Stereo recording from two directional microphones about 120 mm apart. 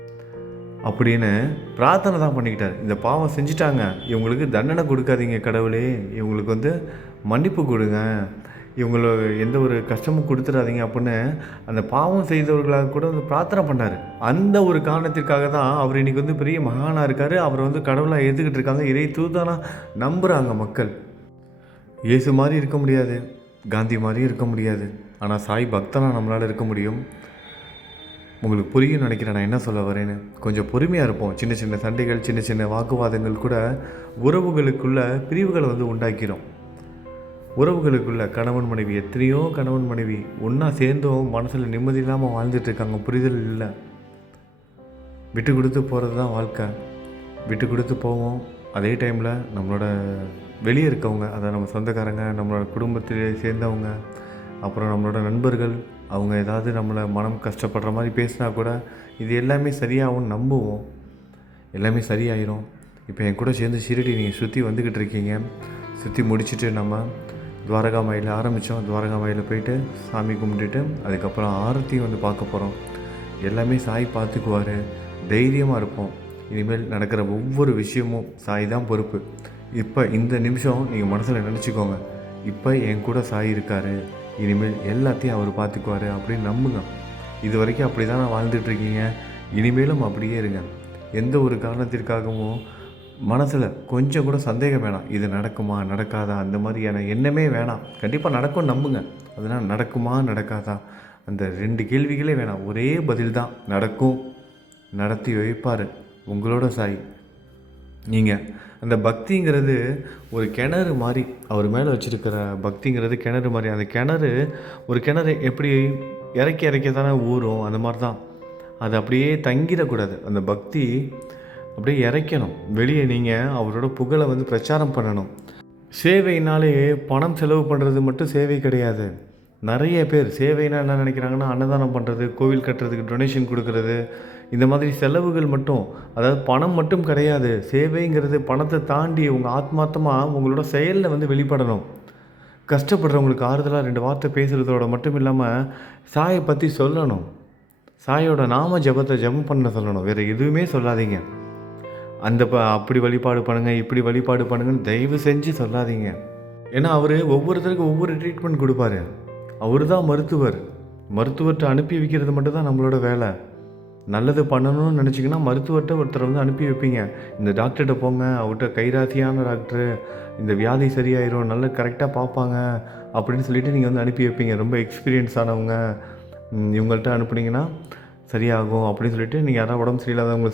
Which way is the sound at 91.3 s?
35° left (ahead or behind).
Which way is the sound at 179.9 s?
30° left (ahead or behind).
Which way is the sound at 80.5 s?
35° left (ahead or behind).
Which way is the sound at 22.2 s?
25° left (ahead or behind).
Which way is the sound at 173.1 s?
20° left (ahead or behind).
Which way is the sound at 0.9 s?
10° left (ahead or behind).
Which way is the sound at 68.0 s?
20° left (ahead or behind).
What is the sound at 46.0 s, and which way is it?
A man's voice, 40° left (ahead or behind).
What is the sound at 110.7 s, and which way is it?
Speech, 15° left (ahead or behind).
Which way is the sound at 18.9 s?
Centre (ahead or behind).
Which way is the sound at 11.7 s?
10° right (ahead or behind).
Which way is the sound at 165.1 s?
20° left (ahead or behind).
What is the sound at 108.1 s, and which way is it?
A man's voice, 15° left (ahead or behind).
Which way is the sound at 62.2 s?
40° left (ahead or behind).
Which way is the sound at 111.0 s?
25° left (ahead or behind).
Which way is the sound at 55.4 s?
35° left (ahead or behind).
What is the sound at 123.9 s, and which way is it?
A man's voice, 30° left (ahead or behind).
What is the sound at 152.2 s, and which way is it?
Speech, 15° left (ahead or behind).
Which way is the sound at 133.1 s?
15° left (ahead or behind).